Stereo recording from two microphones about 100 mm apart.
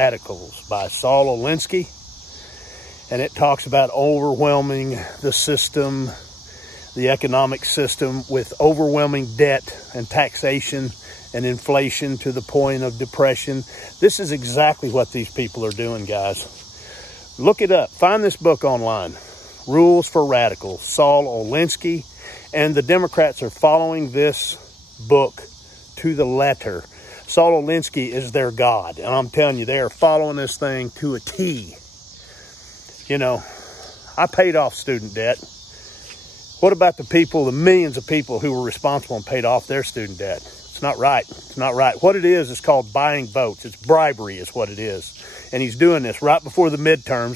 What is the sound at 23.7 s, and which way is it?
Speech, 25° left (ahead or behind).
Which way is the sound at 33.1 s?
20° left (ahead or behind).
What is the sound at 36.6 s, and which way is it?
Speech, 25° left (ahead or behind).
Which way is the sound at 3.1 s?
25° left (ahead or behind).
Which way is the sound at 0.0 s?
25° left (ahead or behind).